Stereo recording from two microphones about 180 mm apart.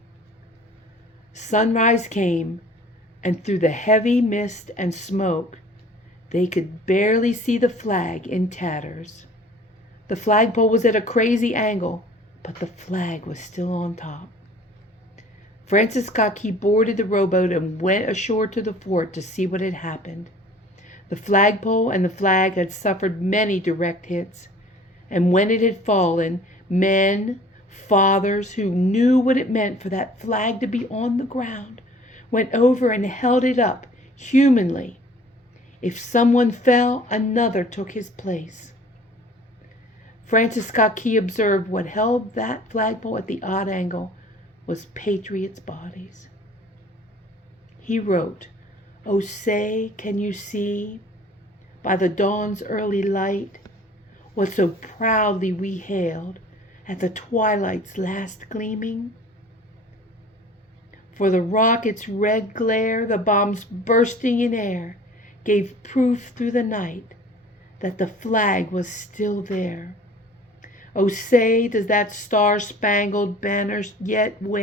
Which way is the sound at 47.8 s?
45° left (ahead or behind).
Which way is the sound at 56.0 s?
45° left (ahead or behind).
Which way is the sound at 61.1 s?
45° left (ahead or behind).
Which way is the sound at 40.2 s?
45° left (ahead or behind).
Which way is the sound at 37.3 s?
40° left (ahead or behind).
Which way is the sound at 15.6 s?
40° left (ahead or behind).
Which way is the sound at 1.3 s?
40° left (ahead or behind).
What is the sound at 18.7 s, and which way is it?
Speech, 40° left (ahead or behind).